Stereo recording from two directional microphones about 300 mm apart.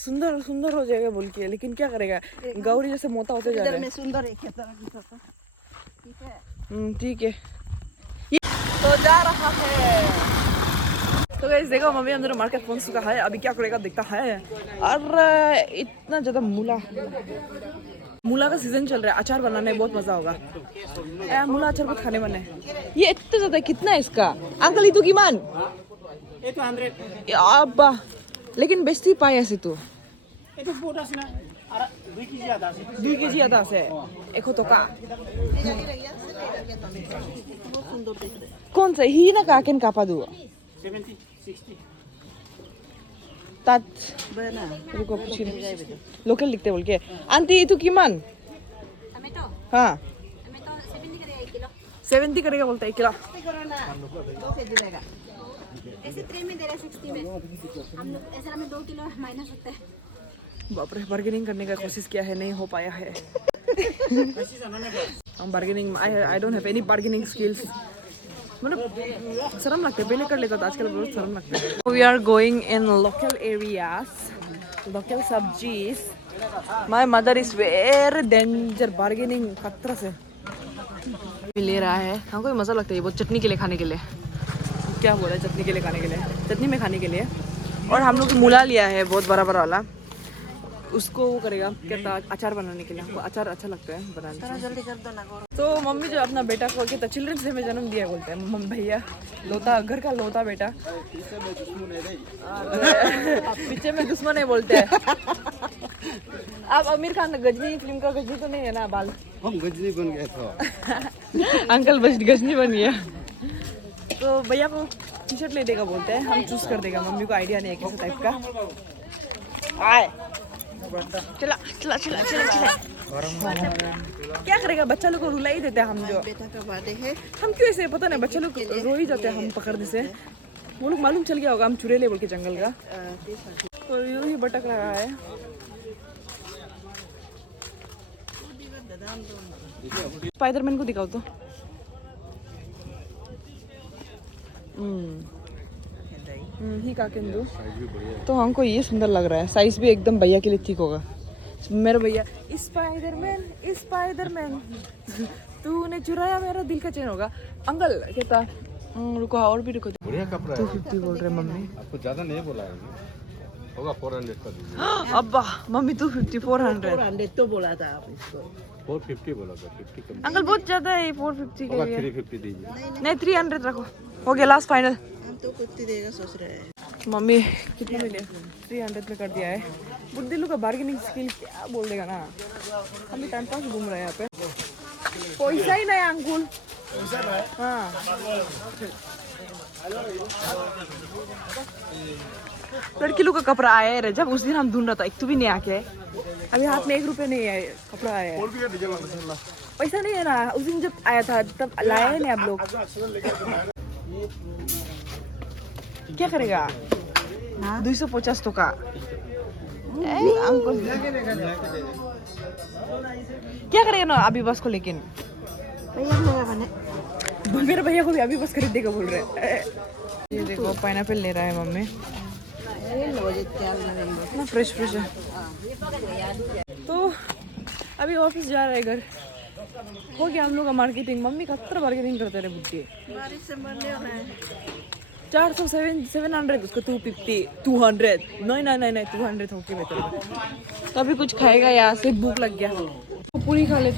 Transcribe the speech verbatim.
सुंदर सुंदर हो जाएगा बोल के, लेकिन क्या करेगा, गौरी जैसे मोटा होते जा रहा है। सुंदर है ठीक है ठीक है। तो जा रहा है। तो गाइस देखो मम्मी अंदर मार के फोन चुका है, अभी क्या करेगा देखता है। और इतना ज्यादा मूला मूला का सीजन चल रहा है, अचार बनाने बहुत मजा होगा। ए, मूला अचार बहुत खाने मन है। ये इतना ज्यादा कितना है इसका अंकल? ये तो किमान अब्बा, लेकिन बेचती पाए ऐसे तो दुई केजी आधा আছে एक टका। कौन सा ही ना काकेन कापा दो तात रुको पूछी लोकल लिखते बोल के। आंटी ये तो किमान? हाँ सेवेंटी करेगा बोलता है एक किलो। दो केजी रहेगा ऐसे ट्रे में दे रहे सिक्सटी में, हम ऐसे हमें दो किलो माइनस होता है। बाप रे, बार्गेनिंग करने का कोशिश किया है, नहीं हो पाया है। हम bargaining I I don't have any bargaining skills, मतलब शर्म लगता है, पहले कर लेता था, आजकल बहुत शर्म लगता है। We are going in local areas, local सब्जीज। My mother is very danger bargaining, खतरा से ले रहा है। हमको भी मजा लगता है बहुत, चटनी के लिए खाने के लिए। क्या बोला है चटनी के लिए खाने के लिए, चटनी में खाने के लिए। और हम लोग मूला लिया है बहुत बड़ा बड़ा वाला, उसको वो करेगा कहता अचार बनाने के लिए। हमको अचार अच्छा लगता है बनाने। जल्दी कर दो ना। तो मम्मी जो अपना बेटा को कहता चिल्ड्रंस डे में जन्म दिया बोलते हैं मम्मी भैया, लोता घर का लोता बेटा। पीछे में दुश्मन है बोलते हैं। आप आमिर खान गजनी फिल्म का गजनी तो नहीं है ना बाल? हम गजनी बन गए थे। अंकल बस गजनी बन गया। तो भैया को टी शर्ट ले देगा बोलते हैं, हम चूज कर देगा। मम्मी को आइडिया नहीं है कैसे टाइप का। आए चला चला चला चला चला। क्या करेगा, बच्चा लोग को रुला ही देते हैं हम। जो बेटा का बर्थडे है, हम क्यों ऐसे पता नहीं, बच्चा लोग रो ही जाते हैं हम पकड़ने से। वो लोग मालूम चल गया होगा हम चुरे ले बोल के जंगल का। तो यूं ही भटक रहा है। स्पाइडरमैन को दिखाओ तो। ही का केंदू तो हमको ये सुंदर लग रहा है, साइज भी एकदम भैया के लिए ठीक होगा। मेरा भैया स्पाइडरमैन स्पाइडरमैन तूने चुराया मेरा दिल का चैन होगा। अंकल कहता रुको और भी रुको। बढ़िया कपड़ा है। टू फिफ्टी बोल रहे मम्मी। आपको ज्यादा नहीं बोला है, होगा फोर हंड्रेड का दीजिए। अब्बा mummy to fifty four hundred four hundred तो बोला था आप इसको। फोर फिफ्टी बोला था। फिफ्टी कम अंकल बहुत ज्यादा है। फोर फिफ्टी के लिए थ्री फिफ्टी दीजिए। नहीं थ्री हंड्रेड रखो, हो गया लास्ट फाइनल। हम तो कितनी देगा सोच रहे हैं। मम्मी कितने में लिया? थ्री हंड्रेड में कर दिया है। बुद्धि लोग का बार्गेनिंग स्किल क्या बोल देगा ना। हम भी टाइम पास घूम रहे हैं यहाँ पे। पैसा ही नहीं अंकुल। हाँ लड़की लोग का कपड़ा आया है। जब उस दिन हम ढूंढ रहा था, एक तो भी नहीं आके। अभी हाथ में एक रुपए नहीं है, कपड़ा आया है। पैसा नहीं है ना, उस दिन जब आया था तब लाया है नहीं आप लोग। क्या करेगा? दो सौ पचास तो का अंकल क्या करेगा ना अभी बस को। लेकिन मेरे भैया को भी अभी बस खरीदने का बोल रहे हैं। ये देखो पाइनएप्पल ले रहा है मम्मी, ना फ्रेश फ्रेश है। तो अभी ऑफिस जा रहा है घर। हो गया हम लोग का मार्केटिंग। मम्मी खतर मार्केटिंग करते रहे बुद्धि। बारिश से मरने वाला है। चार सौ सेवन सेवन हंड्रेड उसको टू फिफ्टी टू हंड्रेड नहीं नहीं नहीं नहीं टू हंड्रेड होके बेहतर। तो अभी कुछ खाएगा यहाँ से, भूख लग गया तो पूरी खा लेते।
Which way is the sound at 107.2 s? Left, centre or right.
Centre.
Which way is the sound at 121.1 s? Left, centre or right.
Centre.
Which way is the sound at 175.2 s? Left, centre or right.
Right.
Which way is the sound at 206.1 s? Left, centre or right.
Centre.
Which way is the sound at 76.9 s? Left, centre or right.
Centre.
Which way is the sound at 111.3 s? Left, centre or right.
Centre.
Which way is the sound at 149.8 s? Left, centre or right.
Centre.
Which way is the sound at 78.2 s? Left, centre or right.
Left.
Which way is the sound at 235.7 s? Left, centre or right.
Right.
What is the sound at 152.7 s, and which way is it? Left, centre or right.
A woman's voice, right.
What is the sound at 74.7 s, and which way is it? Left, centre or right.
Speech, left.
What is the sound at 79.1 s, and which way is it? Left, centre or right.
Speech, centre.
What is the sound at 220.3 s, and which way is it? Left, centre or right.
Speech, centre.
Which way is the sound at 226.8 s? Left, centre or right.
Right.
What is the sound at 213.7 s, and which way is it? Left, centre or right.
Speech, centre.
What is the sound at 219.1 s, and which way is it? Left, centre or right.
Speech, left.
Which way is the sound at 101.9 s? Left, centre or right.
Centre.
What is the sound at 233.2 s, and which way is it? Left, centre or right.
Speech, centre.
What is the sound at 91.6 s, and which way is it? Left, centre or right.
Speech, centre.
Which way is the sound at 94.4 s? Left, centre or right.
Centre.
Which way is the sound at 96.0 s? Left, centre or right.
Centre.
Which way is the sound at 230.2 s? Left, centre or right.
Right.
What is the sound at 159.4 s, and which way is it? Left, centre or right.
Speech, centre.